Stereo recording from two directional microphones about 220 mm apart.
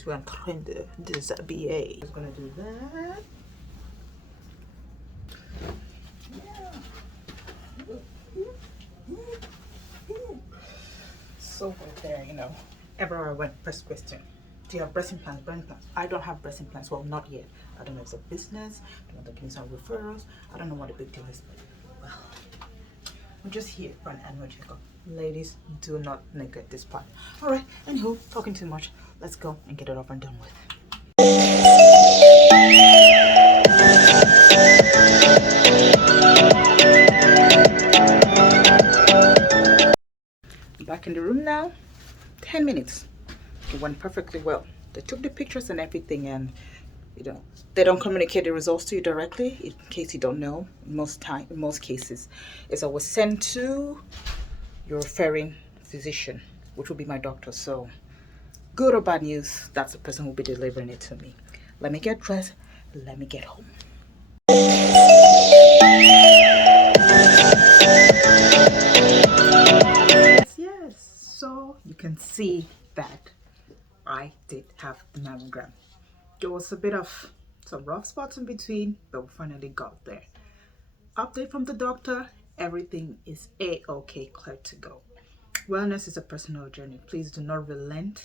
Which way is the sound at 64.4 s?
30° right (ahead or behind).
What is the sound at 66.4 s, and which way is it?
Music, 30° right (ahead or behind).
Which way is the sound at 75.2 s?
Centre (ahead or behind).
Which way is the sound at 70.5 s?
5° right (ahead or behind).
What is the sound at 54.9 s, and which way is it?
Speech, 5° right (ahead or behind).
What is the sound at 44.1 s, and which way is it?
Speech, centre (ahead or behind).